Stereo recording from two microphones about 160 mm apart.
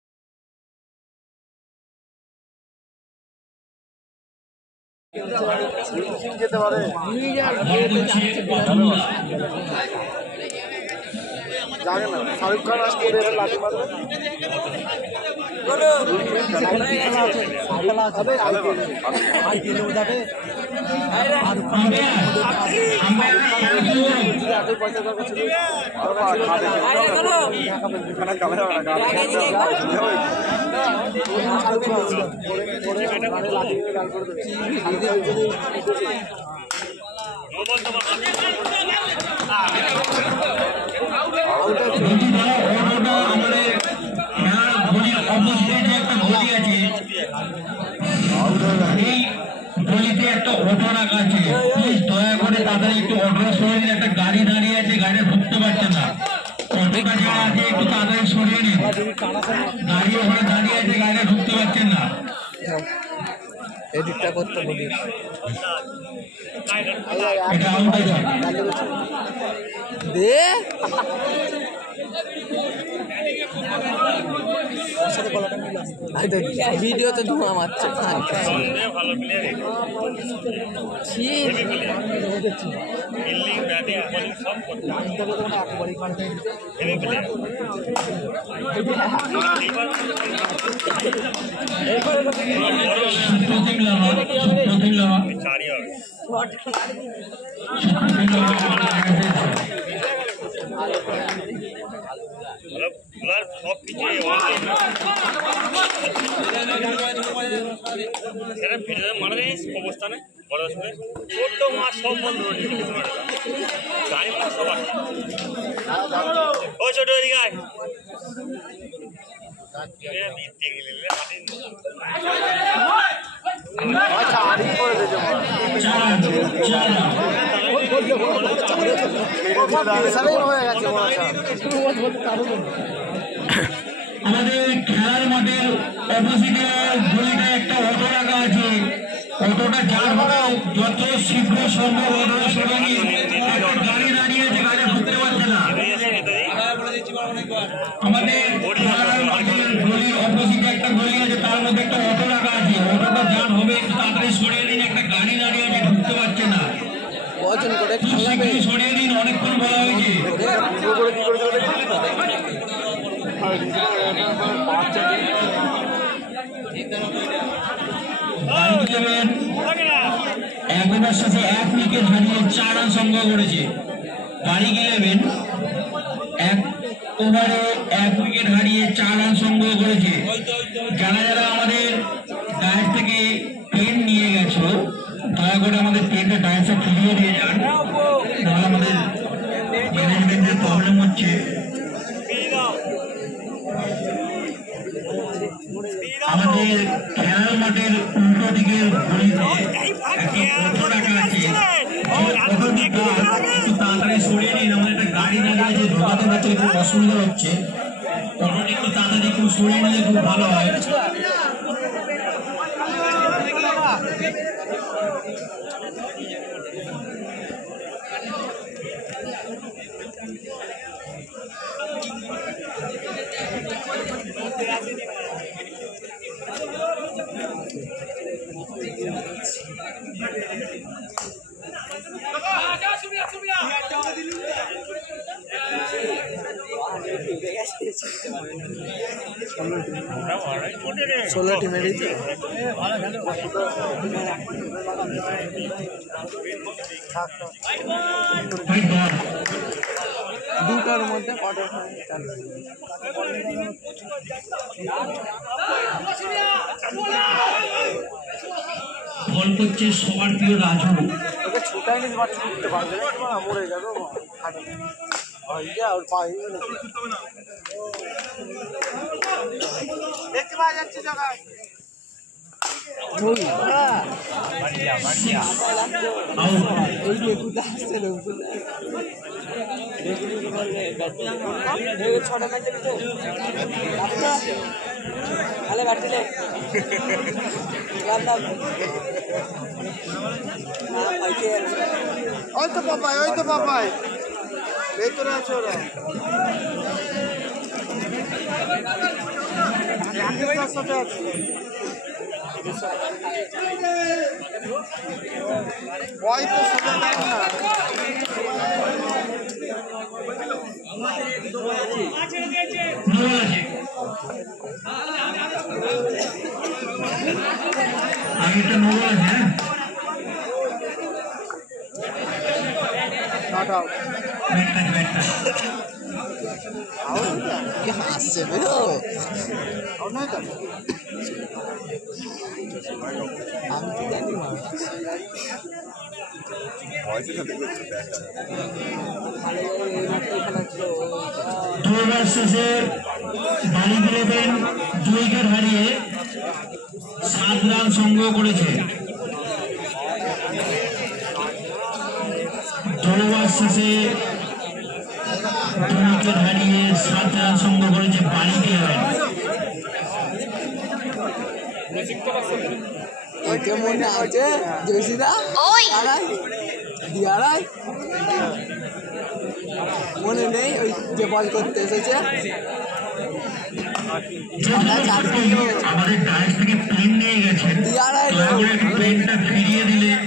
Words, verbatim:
যেতে পারে জানে না শাহরুখ খান আজকে লাঠি মারবে একটা অটো রাখা আছে, প্লিজ দয়া করে তাদের একটু অটো সরিয়ে একটা গাড়ি দাঁড়িয়ে আছে, গাড়ি ঢুকতে পারছে না, অটোটা যারা আছে একটু তাদের সরিয়ে নিন, গাড়ি ওখানে দাঁড়িয়ে আছে, গাড়ি ঢুকতে পারছেন না। এদিকটা করতে বলি এটা আউট আছে দে ভিডিওতে ধোঁয়া মারছে সব কিছু মানে অবস্থানে বড় ছোট মাছ সব বন্ধ গাড়ি মাছ সব ও ছোট এদিকে আয় আমাদের খেলার মাঠের অপোজিটে গলিতে একটা অটো রাখা আছে, অটোটা যার হবে যত শীঘ্র সম্ভব অটোটা সরে নিয়ে গাড়ি দাঁড়িয়ে আছে, গাড়ি ঢুকতে পারছে না। আমাদের খেলার মাঠের গলির অপোজিটে একটা গলি আছে, তার মধ্যে একটা অটো রাখা আছে, অটোটা যার হবে তাড়াতাড়ি সরিয়ে নিন, একটা গাড়ি দাঁড়িয়ে আছে, ঢুকতে পারছে না, সরিয়ে নিন, অনেকক্ষণ বলা হয়েছে। একবার সাথে এক উইকেট হারিয়ে চার রান সংগ্রহ করেছে বাড়ি গেলেন, এক ওভারে এক উইকেট হারিয়ে চার রান সংগ্রহ করেছে। যারা যারা আমাদের ডায়াস থেকে পেন নিয়ে গেছো দয়া করে আমাদের পেনটা ডায়াসে ফিরিয়ে দিয়ে যান, নাহলে আমাদের ম্যানেজমেন্টের প্রবলেম হচ্ছে। আমাদের খেলার মাঠের উল্টো দিকের গলিতে তাড়াতাড়ি সরিয়ে নিন। আমাদের একটা গাড়ি দাঁড়িয়ে যে ঢোকাতে পারছে খুব অসুবিধা হচ্ছে, তখন একটু তাড়াতাড়ি খুব সরিয়ে নিলে খুব ভালো হয়। ষোলো টিমের দুটার মধ্যে অর্ডার হয় বল করছে সবার প্রিয় রাজু। ওকে ছোটাই নিয়ে বাচ্চা করতে পারবে না, মরে যাবে और पाई एक बार अच्छी जगह ओई बढ़िया बढ़िया आओ ओई ले कुदा से लोग देखो बोले ये छोटा मैच भी तो आले बैठ ले लाल ना आइए ओई तो पापा ओई तो पापा বেতরা ছোরা আমি তার সাথে আছি ওই তো সাথে না আছে দিয়েছে আমি তো নোয়া আছে shot out bat touch bat touch out ये हाथ से बेरो आउट नहीं था हम तो जानी मार वॉइस से देखो बैट दो ओवर से বালি দিলেন দুই উইকেট হারিয়ে সাত রান সংগ্রহ করেছে। শেষে উইকেট হারিয়ে সাত রান সংগ্রহ করেছে বালিকে। মনে নেই ওই যে বল করতে এসেছে আমাদের টাইস থেকে পেন নিয়ে গেছে, পেনটা ফিরিয়ে দিলে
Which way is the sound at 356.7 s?
35° right (ahead or behind).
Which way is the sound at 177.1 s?
45° right (ahead or behind).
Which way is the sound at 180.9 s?
35° right (ahead or behind).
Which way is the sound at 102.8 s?
55° right (ahead or behind).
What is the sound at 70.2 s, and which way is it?
Speech, 60° left (ahead or behind).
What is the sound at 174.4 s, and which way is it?
A man's voice, 45° right (ahead or behind).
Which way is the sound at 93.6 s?
40° right (ahead or behind).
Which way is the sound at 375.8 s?
35° right (ahead or behind).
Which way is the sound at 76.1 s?
55° left (ahead or behind).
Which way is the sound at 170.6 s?
40° right (ahead or behind).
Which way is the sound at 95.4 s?
50° right (ahead or behind).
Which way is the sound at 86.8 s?
55° right (ahead or behind).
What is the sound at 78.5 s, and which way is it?
A man's voice, 55° right (ahead or behind).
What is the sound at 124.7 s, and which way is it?
Speech, 90° right.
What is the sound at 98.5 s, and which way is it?
A man's voice, 45° right (ahead or behind).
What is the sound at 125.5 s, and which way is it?
A man's voice, 35° right (ahead or behind).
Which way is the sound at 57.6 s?
35° right (ahead or behind).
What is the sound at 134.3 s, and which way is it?
A man's voice, 40° right (ahead or behind).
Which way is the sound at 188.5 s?
35° right (ahead or behind).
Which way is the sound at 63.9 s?
65° left (ahead or behind).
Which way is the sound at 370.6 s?
50° left (ahead or behind).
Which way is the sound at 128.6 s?
50° left (ahead or behind).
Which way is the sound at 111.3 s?
60° right (ahead or behind).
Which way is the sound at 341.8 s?
40° right (ahead or behind).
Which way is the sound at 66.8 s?
45° right (ahead or behind).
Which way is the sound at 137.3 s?
35° right (ahead or behind).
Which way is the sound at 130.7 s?
10° right (ahead or behind).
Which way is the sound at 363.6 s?
65° left (ahead or behind).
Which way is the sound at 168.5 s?
40° right (ahead or behind).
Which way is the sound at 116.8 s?
55° right (ahead or behind).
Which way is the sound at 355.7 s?
35° right (ahead or behind).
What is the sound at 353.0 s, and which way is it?
A man's voice, 35° right (ahead or behind).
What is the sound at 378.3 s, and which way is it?
A man's voice, 35° right (ahead or behind).